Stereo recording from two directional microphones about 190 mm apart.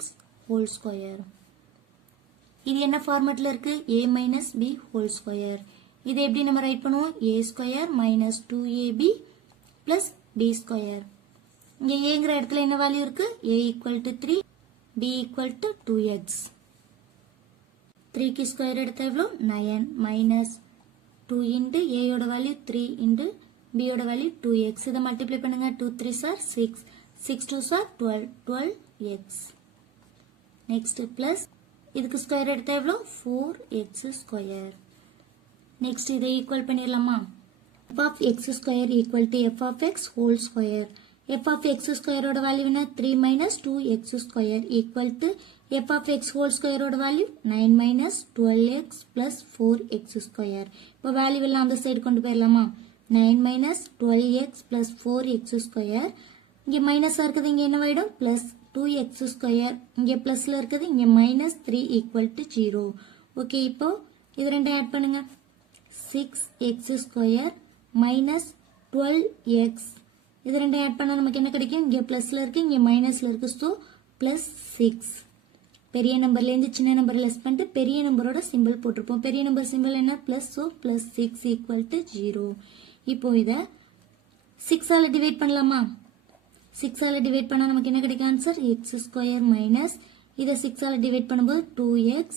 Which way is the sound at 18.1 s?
30° right (ahead or behind).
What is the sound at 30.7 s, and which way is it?
Speech, 30° right (ahead or behind).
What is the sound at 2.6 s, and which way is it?
Speech, 30° right (ahead or behind).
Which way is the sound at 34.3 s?
30° right (ahead or behind).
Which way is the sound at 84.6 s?
25° right (ahead or behind).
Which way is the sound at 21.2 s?
30° right (ahead or behind).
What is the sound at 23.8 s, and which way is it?
Speech, 25° right (ahead or behind).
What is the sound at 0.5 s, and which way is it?
Speech, 30° right (ahead or behind).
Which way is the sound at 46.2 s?
25° right (ahead or behind).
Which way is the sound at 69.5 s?
25° right (ahead or behind).